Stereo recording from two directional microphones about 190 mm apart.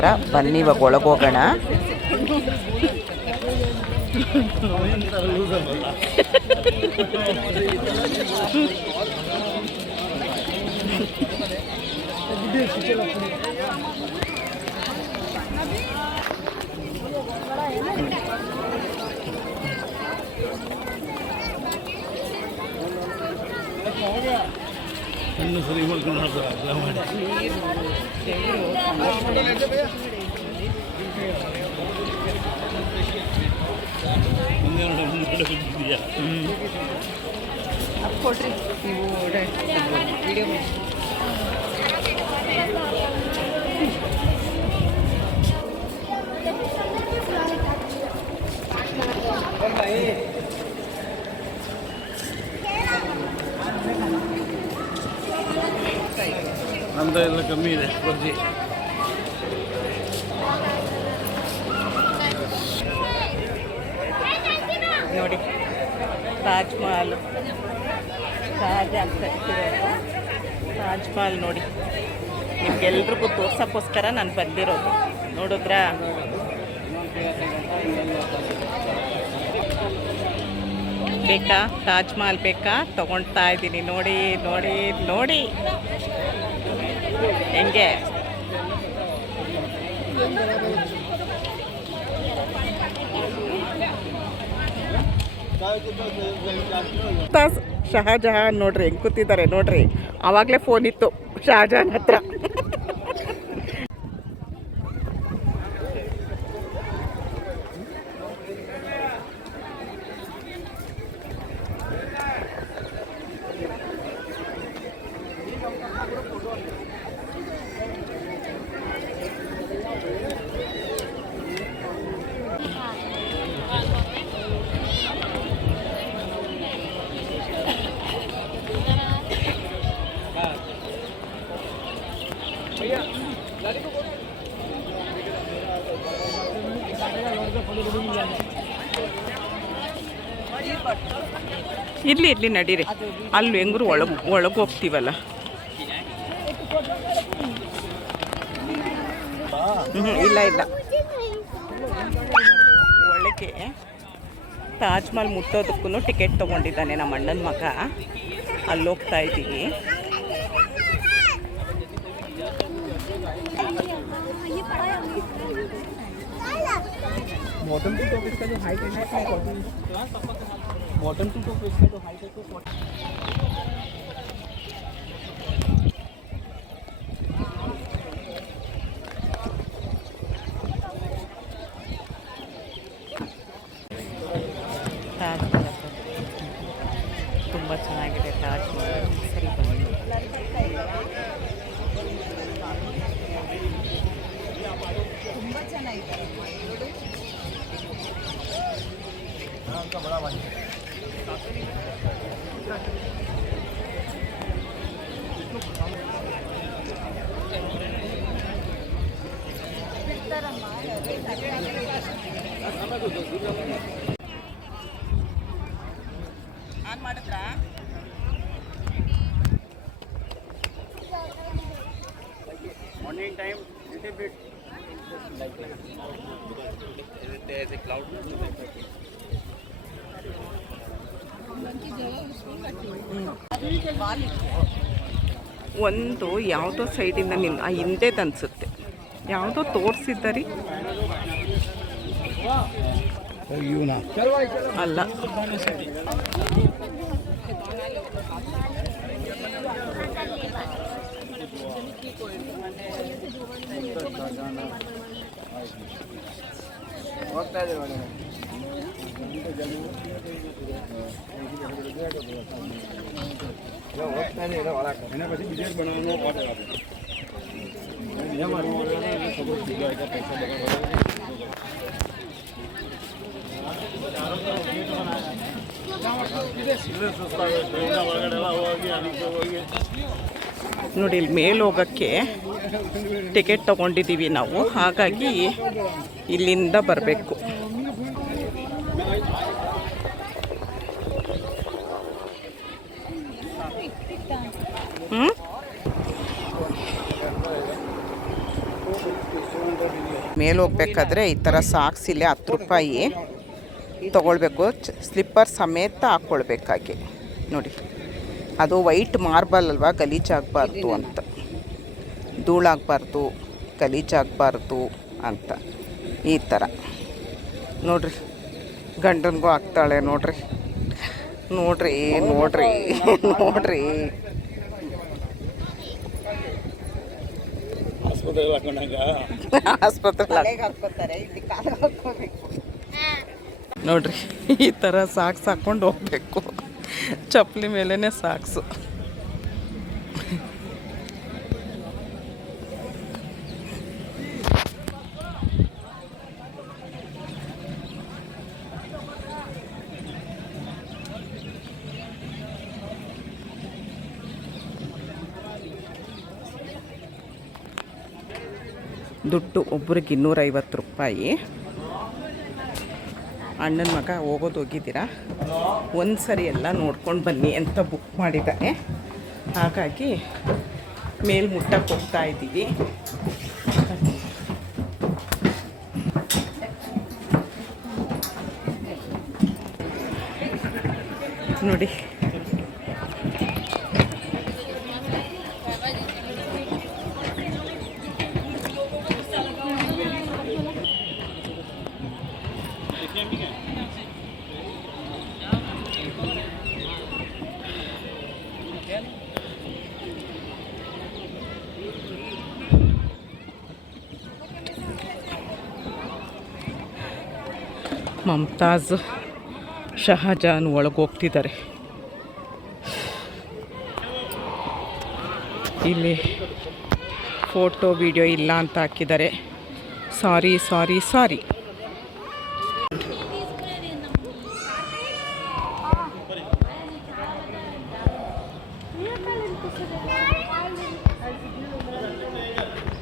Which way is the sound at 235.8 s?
5° right (ahead or behind).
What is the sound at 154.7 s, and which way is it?
Speech, 5° left (ahead or behind).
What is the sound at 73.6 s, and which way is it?
Speech, 5° left (ahead or behind).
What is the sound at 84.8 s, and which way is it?
Speech, 5° left (ahead or behind).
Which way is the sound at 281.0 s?
5° right (ahead or behind).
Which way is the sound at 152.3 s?
15° left (ahead or behind).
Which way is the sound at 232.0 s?
50° right (ahead or behind).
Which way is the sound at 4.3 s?
Centre (ahead or behind).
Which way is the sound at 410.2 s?
Centre (ahead or behind).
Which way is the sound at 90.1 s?
50° left (ahead or behind).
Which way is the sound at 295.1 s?
Centre (ahead or behind).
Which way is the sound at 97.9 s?
10° right (ahead or behind).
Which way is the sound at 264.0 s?
10° right (ahead or behind).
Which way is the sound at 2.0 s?
30° left (ahead or behind).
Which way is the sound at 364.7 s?
Centre (ahead or behind).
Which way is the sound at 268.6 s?
40° left (ahead or behind).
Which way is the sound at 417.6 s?
10° left (ahead or behind).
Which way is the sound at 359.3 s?
10° left (ahead or behind).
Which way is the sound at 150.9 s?
30° left (ahead or behind).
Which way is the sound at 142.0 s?
Centre (ahead or behind).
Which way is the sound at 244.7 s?
Centre (ahead or behind).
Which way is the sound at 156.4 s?
Centre (ahead or behind).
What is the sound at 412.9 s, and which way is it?
Gasp, centre (ahead or behind).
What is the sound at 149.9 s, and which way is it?
Speech, 5° left (ahead or behind).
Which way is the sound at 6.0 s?
10° left (ahead or behind).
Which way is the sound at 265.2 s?
45° left (ahead or behind).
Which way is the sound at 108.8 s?
60° left (ahead or behind).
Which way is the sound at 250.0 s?
10° right (ahead or behind).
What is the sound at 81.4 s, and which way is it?
Speech, 5° left (ahead or behind).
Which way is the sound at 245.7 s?
20° right (ahead or behind).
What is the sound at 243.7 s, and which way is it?
Speech, 50° left (ahead or behind).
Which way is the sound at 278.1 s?
Centre (ahead or behind).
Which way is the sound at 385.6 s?
35° right (ahead or behind).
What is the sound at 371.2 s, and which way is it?
Speech, centre (ahead or behind).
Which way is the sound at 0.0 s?
Centre (ahead or behind).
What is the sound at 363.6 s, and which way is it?
Speech, centre (ahead or behind).